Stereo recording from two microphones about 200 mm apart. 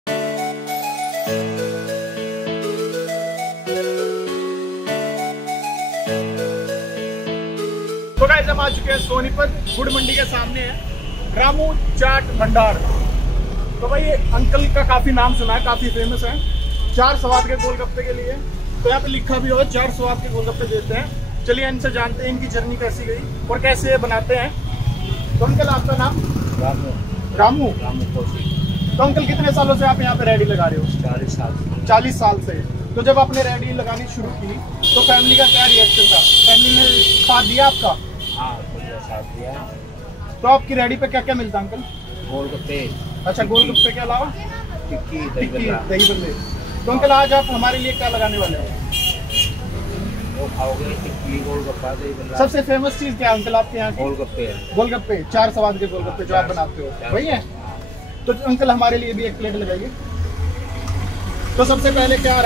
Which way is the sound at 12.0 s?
10° right (ahead or behind).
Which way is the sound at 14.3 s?
10° right (ahead or behind).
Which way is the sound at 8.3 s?
5° right (ahead or behind).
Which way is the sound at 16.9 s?
20° right (ahead or behind).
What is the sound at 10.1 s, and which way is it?
Speech, 60° right (ahead or behind).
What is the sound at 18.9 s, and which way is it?
Speech, 30° right (ahead or behind).